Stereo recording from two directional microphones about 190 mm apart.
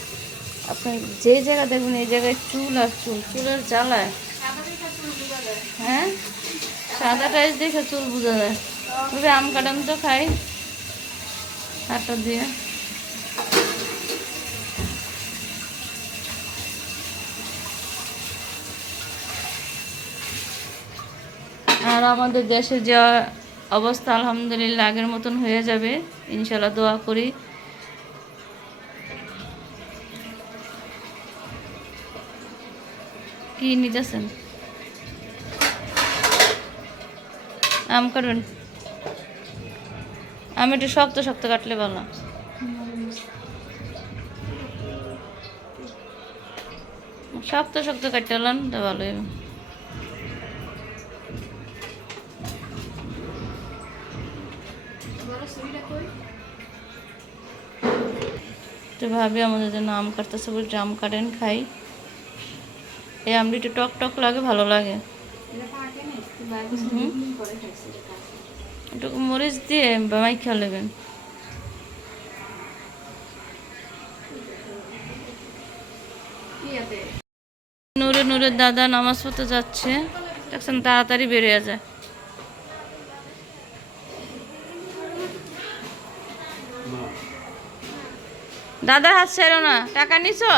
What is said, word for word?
আপনার যে জায়গা দেখবেন এই জায়গায় চুল আর চুল, চুলের জ্বালায়। হ্যাঁ, সাদা টাইস দেখে চুল বোঝা যায়। তবে আম কাটাম তো খাই হাতটা দিয়ে। আর আমাদের দেশে যা অবস্থা আলহামদুলিল্লাহ আগের মতন হয়ে যাবে ইনশাল্লাহ, দোয়া করি। কি নিতেছেন? আম কাটুন। আমি একটু শক্ত শক্ত কাটলে ভালো। শক্ত শক্ত কাটতে হলাম তো ভালো। তো ভাবি আমাদের জন্য আম কাটতেছে, বলছে আম কাটেন খাই। এই আমটি একটু টক টক লাগে, ভালো লাগে। একটু মরিচ দিয়ে বামাই খেয়ে নেবেন। নূরে নূরের দাদা নামাজ পড়তে যাচ্ছে, দেখছেন তাড়াতাড়ি বেরিয়ে যায়। দাদার হাত ছেড়ো না, টাকা নিছো?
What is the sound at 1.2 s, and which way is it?
Speech, 15° right (ahead or behind).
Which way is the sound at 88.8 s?
10° left (ahead or behind).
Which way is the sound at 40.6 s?
Centre (ahead or behind).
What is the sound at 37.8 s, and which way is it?
Cutlery, centre (ahead or behind).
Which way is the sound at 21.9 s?
20° left (ahead or behind).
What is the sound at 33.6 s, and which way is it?
A woman's voice, 5° left (ahead or behind).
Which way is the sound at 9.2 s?
5° right (ahead or behind).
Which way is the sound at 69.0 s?
10° left (ahead or behind).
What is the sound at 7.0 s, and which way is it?
A woman's voice, centre (ahead or behind).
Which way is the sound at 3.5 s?
15° right (ahead or behind).